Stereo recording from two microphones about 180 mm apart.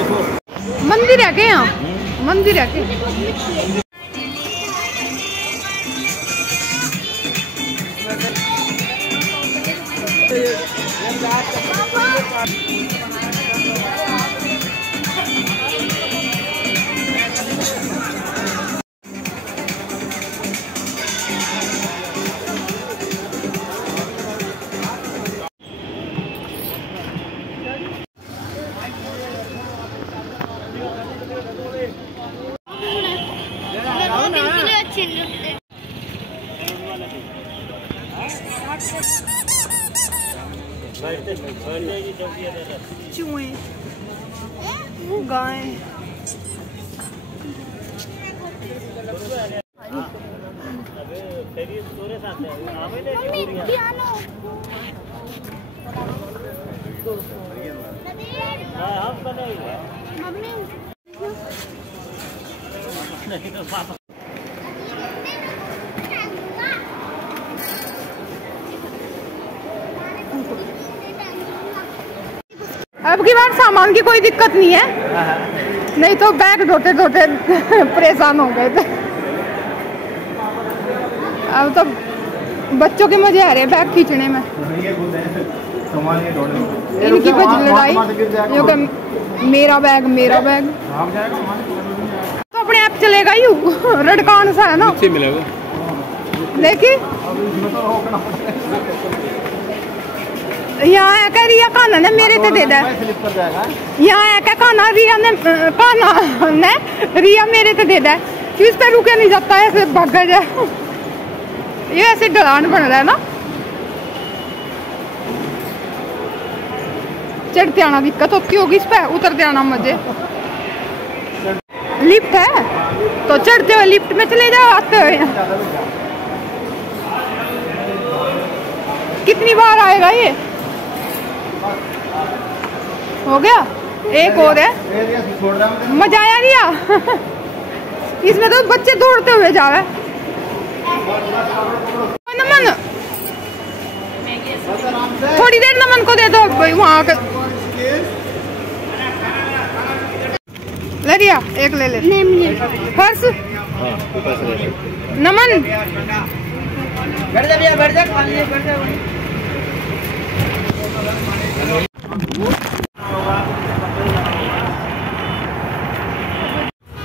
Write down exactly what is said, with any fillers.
मंदिर है क्या? मंदिर है क्या? चूहे, गाय, अब की बार सामान की कोई दिक्कत नहीं है, नहीं तो बैग ढोते ढोते परेशान हो गए थे। अब तो बच्चों के मजे आ रहे हैं बैग खींचने में। इनकी कुछ लड़ाई क्योंकि मेरा बैग मेरा बैग तो अपने आप चलेगा ही, रड़कान सा है ना लेकिन यहाँ क्या रिया काना ने मेरे ते दे दा, यहाँ क्या काना रिया ने काना ने रिया मेरे ते दे दा, इस पे रुके नहीं जाता है, ऐसे भागा जाए। ये ऐसे ढलान बन रहा है ना, चढ़ते आना दिक्कत होती होगी इस पे, उतरते आना मजे। लिफ्ट है तो चढ़ते हुए लिफ्ट में चले जाओ, आते हुए कितनी बार आएगा ये? हो गया एक और है, मजा आया रिया? इसमें तो बच्चे दौड़ते हुए जा रहे। नमन थोड़ी देर नमन को दे दो वहाँ के। ले रिया एक ले ले। फर्श नमन बैठ जा भैया, बैठ जा बैठ जा।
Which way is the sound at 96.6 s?
15° left (ahead or behind).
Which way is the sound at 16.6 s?
10° left (ahead or behind).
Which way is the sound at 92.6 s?
10° left (ahead or behind).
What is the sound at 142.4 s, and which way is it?
Speech, centre (ahead or behind).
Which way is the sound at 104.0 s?
10° left (ahead or behind).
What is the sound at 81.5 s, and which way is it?
Speech, 15° left (ahead or behind).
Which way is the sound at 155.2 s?
5° left (ahead or behind).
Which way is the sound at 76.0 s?
15° left (ahead or behind).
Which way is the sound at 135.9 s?
10° left (ahead or behind).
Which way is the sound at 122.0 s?
15° left (ahead or behind).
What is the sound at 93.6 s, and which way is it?
Speech, 20° left (ahead or behind).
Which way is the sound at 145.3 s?
5° left (ahead or behind).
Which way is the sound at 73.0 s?
10° left (ahead or behind).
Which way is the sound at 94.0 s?
10° left (ahead or behind).